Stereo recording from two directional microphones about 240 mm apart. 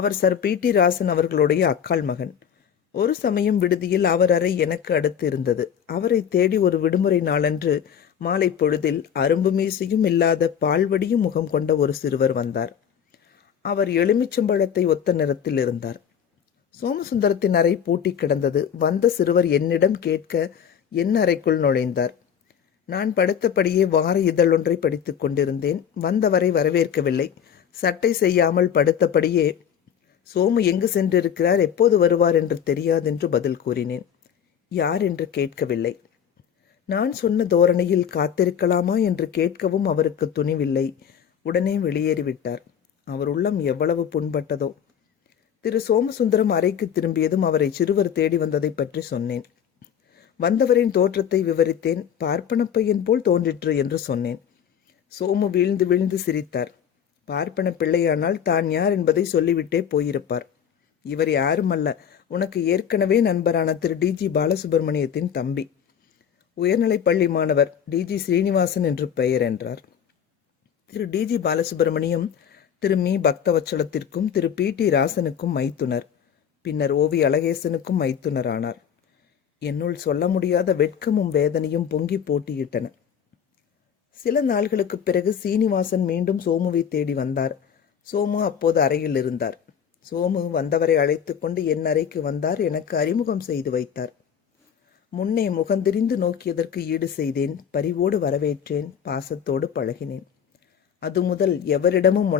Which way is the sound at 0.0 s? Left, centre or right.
Left.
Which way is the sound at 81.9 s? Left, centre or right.
Left.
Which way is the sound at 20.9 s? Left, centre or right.
Left.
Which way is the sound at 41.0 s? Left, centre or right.
Left.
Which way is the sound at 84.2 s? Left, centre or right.
Left.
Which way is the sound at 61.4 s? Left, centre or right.
Left.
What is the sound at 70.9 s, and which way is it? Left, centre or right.
Speech, left.